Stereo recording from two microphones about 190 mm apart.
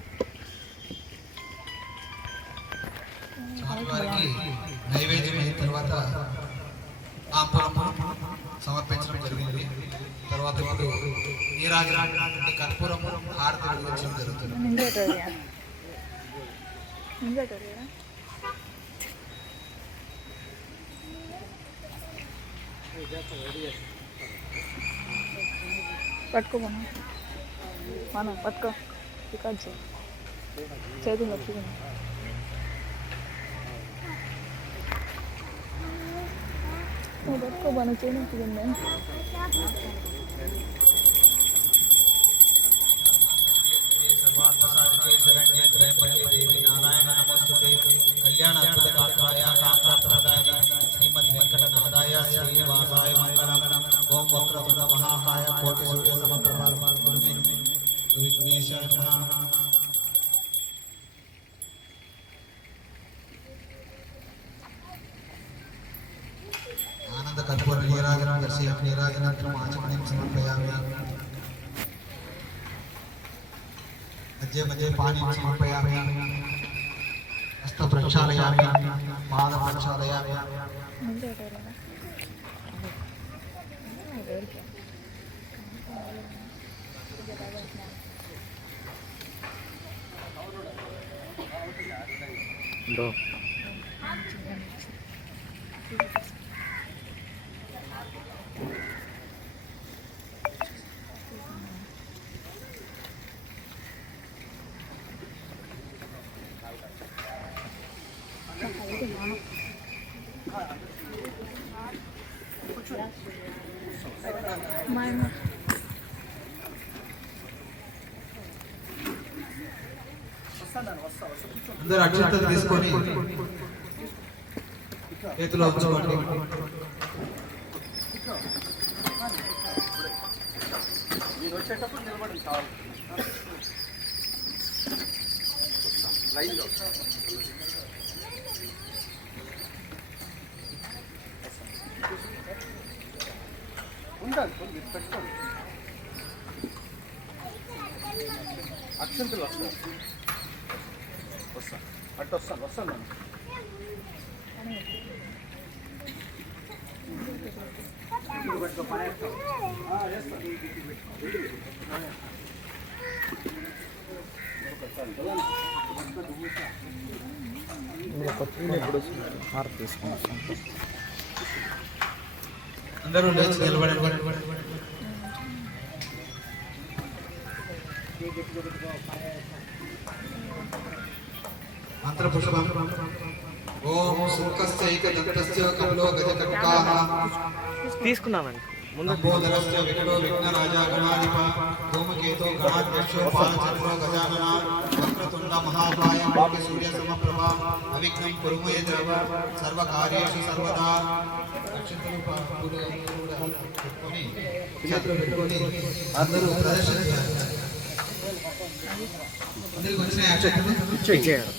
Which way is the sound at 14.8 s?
30° right (ahead or behind).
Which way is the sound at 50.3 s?
10° right (ahead or behind).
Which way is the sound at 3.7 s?
5° right (ahead or behind).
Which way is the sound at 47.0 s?
10° right (ahead or behind).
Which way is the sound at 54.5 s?
10° right (ahead or behind).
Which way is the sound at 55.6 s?
10° right (ahead or behind).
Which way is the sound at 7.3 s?
10° right (ahead or behind).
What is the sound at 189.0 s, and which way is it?
A man's voice, 20° right (ahead or behind).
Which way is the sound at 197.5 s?
45° right (ahead or behind).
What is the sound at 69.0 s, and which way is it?
Music, 40° right (ahead or behind).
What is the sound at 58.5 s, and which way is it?
Music, 35° right (ahead or behind).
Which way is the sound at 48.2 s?
10° right (ahead or behind).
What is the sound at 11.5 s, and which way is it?
A man's voice, 15° right (ahead or behind).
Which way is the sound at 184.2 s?
25° right (ahead or behind).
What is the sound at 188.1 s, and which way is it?
Speech, centre (ahead or behind).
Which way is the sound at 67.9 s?
35° right (ahead or behind).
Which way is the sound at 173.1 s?
15° right (ahead or behind).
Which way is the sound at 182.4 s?
20° right (ahead or behind).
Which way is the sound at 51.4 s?
10° right (ahead or behind).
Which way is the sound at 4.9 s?
10° right (ahead or behind).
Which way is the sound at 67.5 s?
15° right (ahead or behind).